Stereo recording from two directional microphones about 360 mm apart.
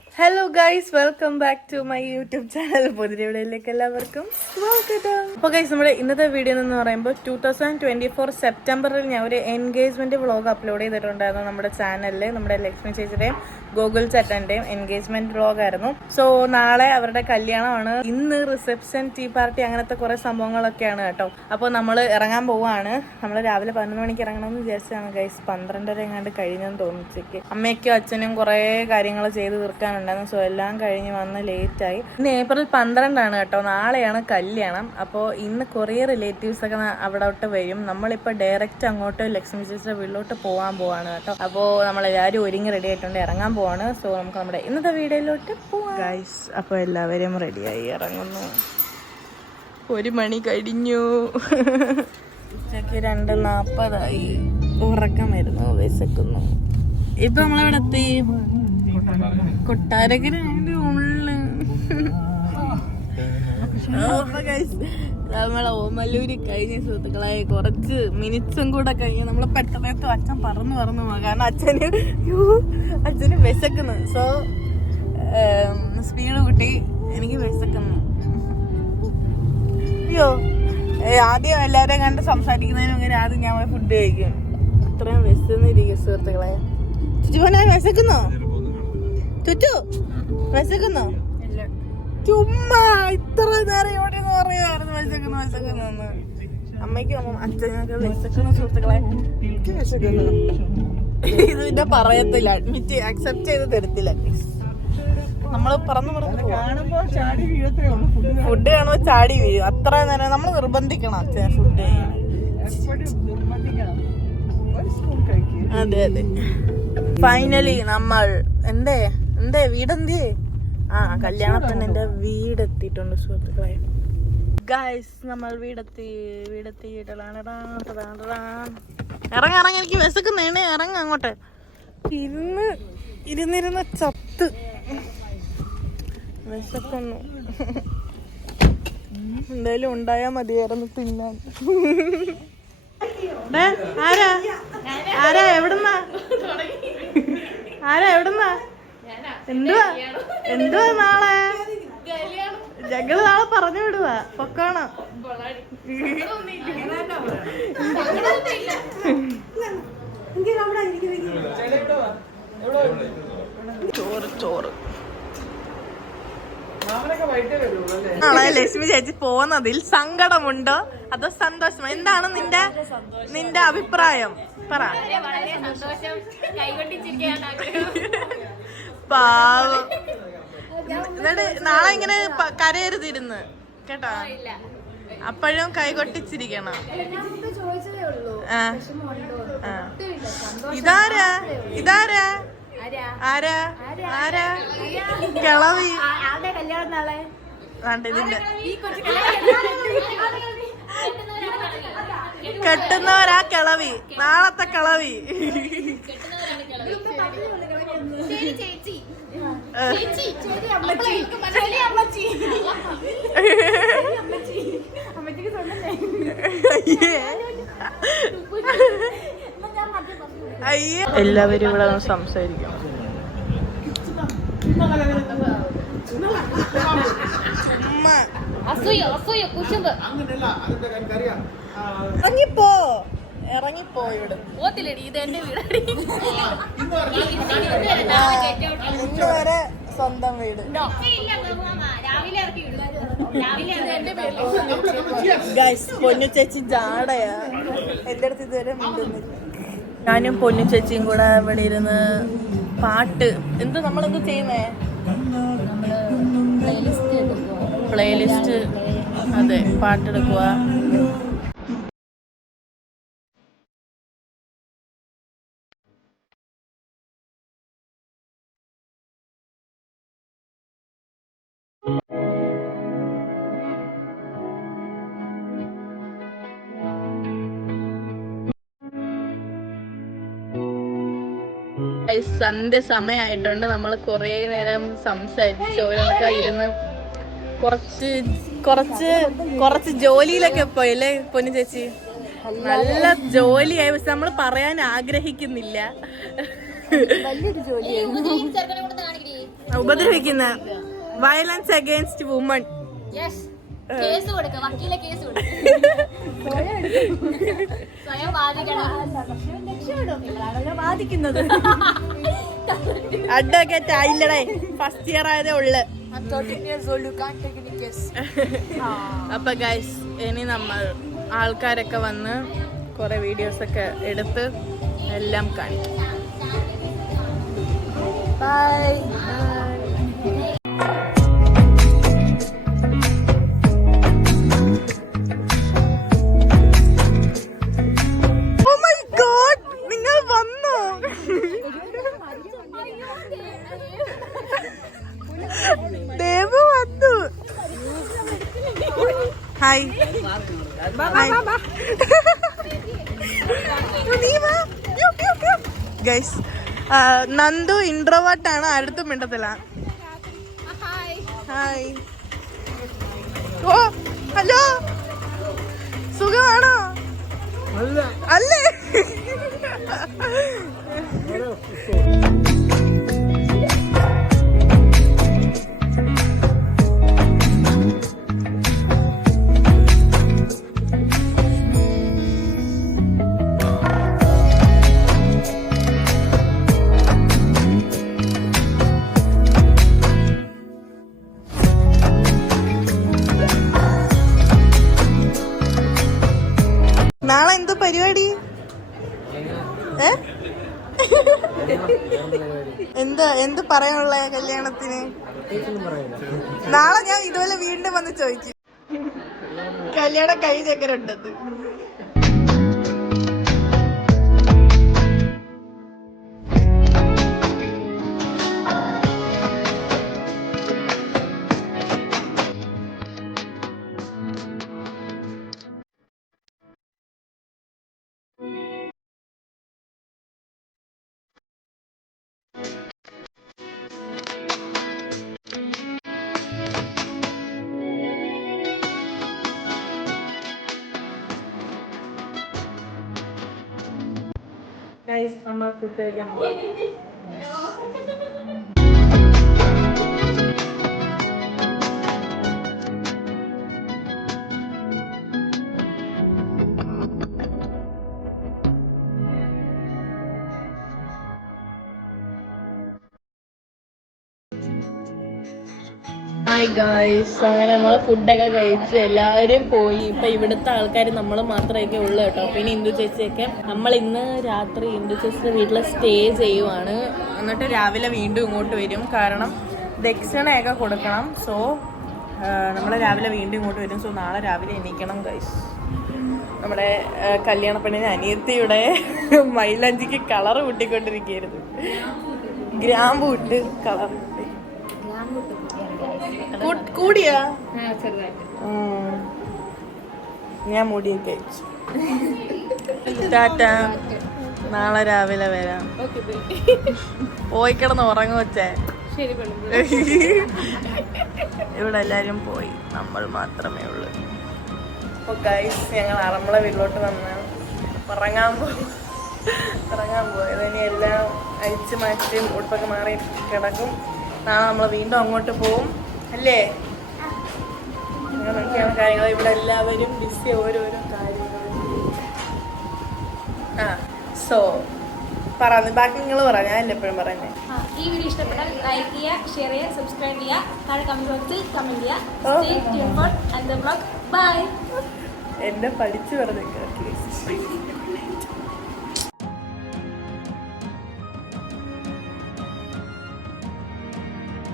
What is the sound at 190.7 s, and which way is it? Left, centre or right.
A woman's voice, centre.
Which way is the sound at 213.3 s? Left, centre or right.
Centre.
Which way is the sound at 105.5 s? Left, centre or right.
Centre.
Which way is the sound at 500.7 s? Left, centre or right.
Centre.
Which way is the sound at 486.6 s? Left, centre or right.
Centre.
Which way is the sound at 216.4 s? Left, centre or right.
Centre.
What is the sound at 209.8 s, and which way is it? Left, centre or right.
Speech, centre.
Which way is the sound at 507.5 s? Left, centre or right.
Centre.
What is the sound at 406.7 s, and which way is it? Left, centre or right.
A woman's voice, centre.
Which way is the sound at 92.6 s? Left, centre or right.
Centre.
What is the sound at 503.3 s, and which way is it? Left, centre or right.
Speech, centre.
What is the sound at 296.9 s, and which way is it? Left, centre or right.
A woman's voice, centre.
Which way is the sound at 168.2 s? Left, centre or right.
Centre.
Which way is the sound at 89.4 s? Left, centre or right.
Left.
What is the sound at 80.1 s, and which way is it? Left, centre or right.
Speech, centre.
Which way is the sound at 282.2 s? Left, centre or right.
Centre.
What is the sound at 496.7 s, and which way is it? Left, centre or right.
Speech, centre.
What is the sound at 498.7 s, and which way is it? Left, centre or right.
A woman's voice, centre.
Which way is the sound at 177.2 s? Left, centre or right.
Centre.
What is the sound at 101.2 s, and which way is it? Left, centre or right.
Speech, centre.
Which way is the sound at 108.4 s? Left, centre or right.
Centre.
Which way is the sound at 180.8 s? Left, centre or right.
Centre.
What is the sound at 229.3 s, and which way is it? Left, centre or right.
A woman's voice, centre.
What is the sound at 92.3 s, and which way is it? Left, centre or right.
Speech, centre.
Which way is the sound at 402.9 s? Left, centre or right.
Centre.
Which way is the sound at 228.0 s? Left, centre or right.
Right.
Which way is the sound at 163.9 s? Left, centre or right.
Centre.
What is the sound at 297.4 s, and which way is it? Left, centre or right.
A woman's voice, centre.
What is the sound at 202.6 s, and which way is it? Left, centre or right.
A woman's voice, centre.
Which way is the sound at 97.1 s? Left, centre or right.
Centre.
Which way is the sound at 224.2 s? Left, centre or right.
Centre.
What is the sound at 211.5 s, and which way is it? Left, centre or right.
A woman's voice, centre.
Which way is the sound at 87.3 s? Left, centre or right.
Left.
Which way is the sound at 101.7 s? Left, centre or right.
Centre.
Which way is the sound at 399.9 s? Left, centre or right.
Centre.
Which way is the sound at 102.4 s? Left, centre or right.
Centre.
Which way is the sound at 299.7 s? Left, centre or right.
Centre.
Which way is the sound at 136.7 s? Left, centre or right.
Centre.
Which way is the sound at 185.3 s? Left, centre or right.
Centre.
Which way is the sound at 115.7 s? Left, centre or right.
Centre.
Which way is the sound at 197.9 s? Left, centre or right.
Centre.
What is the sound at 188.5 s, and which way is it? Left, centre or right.
A woman's voice, centre.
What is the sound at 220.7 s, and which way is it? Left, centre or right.
A woman's voice, centre.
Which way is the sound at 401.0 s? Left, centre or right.
Centre.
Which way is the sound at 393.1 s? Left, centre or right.
Centre.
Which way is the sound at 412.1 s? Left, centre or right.
Centre.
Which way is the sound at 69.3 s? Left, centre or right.
Centre.